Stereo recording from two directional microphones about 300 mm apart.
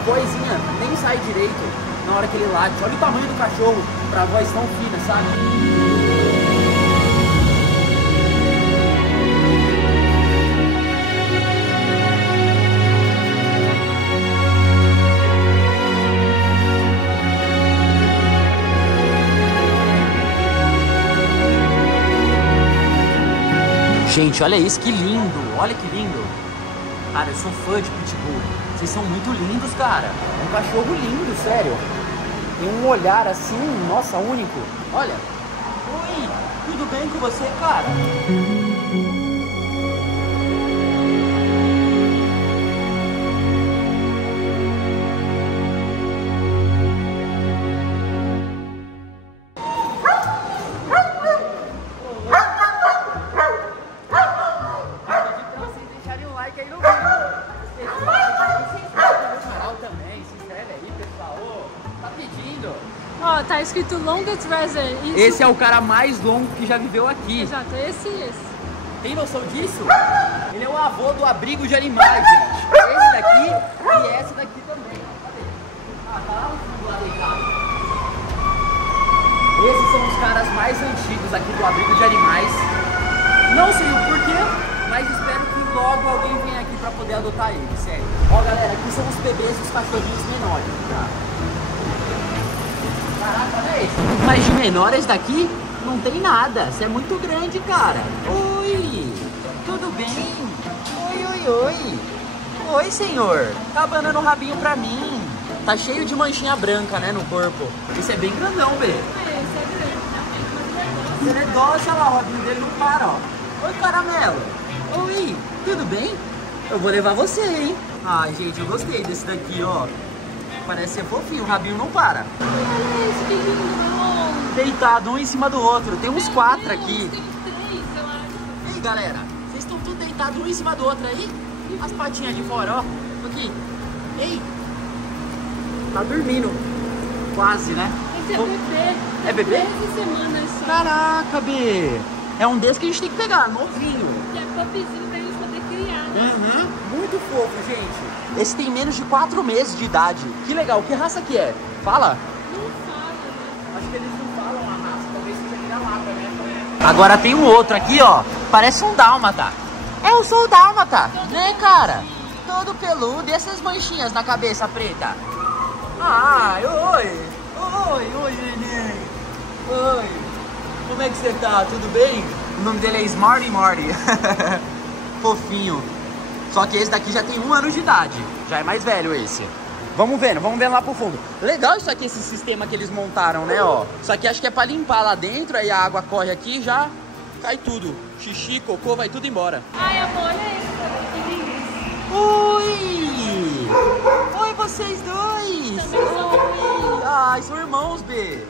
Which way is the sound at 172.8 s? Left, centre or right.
Centre.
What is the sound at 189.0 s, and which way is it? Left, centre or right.
Speech, centre.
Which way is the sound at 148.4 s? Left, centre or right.
Centre.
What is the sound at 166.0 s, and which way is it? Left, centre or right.
Speech, centre.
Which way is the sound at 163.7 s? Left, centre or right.
Centre.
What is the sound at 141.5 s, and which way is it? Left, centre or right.
A woman's voice, centre.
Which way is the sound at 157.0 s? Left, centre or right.
Centre.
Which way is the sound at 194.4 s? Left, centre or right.
Centre.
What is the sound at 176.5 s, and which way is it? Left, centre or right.
A woman's voice, centre.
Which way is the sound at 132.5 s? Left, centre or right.
Centre.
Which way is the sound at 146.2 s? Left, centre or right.
Left.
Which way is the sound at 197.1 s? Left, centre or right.
Centre.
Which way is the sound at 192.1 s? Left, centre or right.
Centre.